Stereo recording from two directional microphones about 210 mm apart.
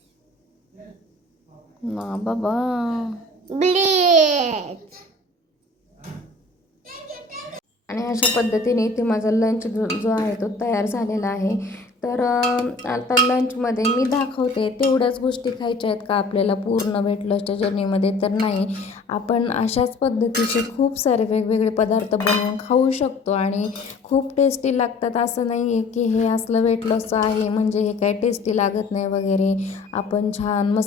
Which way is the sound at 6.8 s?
45° right (ahead or behind).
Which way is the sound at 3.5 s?
35° right (ahead or behind).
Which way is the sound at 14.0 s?
25° left (ahead or behind).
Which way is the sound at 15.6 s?
20° left (ahead or behind).